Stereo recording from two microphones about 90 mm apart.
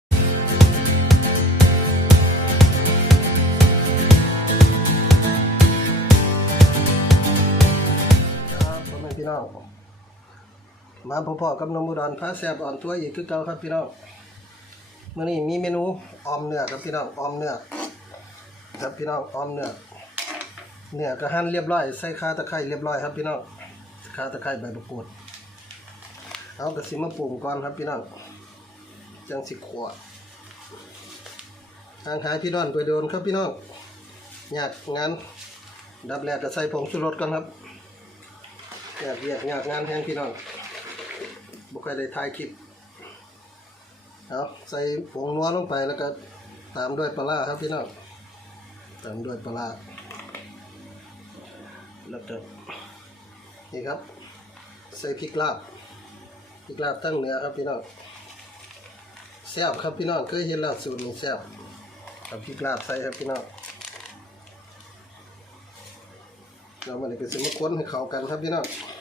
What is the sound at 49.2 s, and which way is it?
Speech, 45° left (ahead or behind).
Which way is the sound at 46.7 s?
55° left (ahead or behind).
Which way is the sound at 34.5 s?
50° left (ahead or behind).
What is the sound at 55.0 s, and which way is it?
Speech, 50° left (ahead or behind).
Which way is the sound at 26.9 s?
25° left (ahead or behind).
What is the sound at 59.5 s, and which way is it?
Speech, 65° left (ahead or behind).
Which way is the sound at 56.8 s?
65° left (ahead or behind).